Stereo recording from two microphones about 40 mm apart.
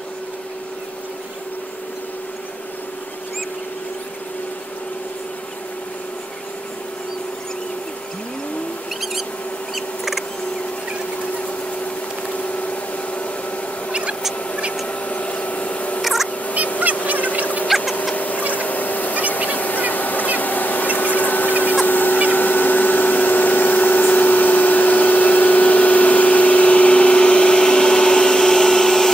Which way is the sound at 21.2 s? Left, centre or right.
Left.